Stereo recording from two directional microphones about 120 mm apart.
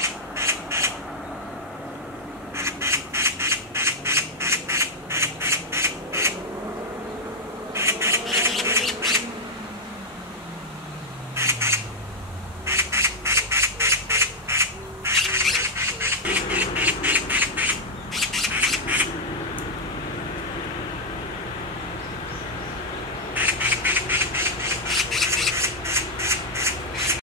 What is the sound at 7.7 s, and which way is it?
Duck, 20° right (ahead or behind).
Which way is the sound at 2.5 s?
20° right (ahead or behind).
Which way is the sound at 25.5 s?
20° right (ahead or behind).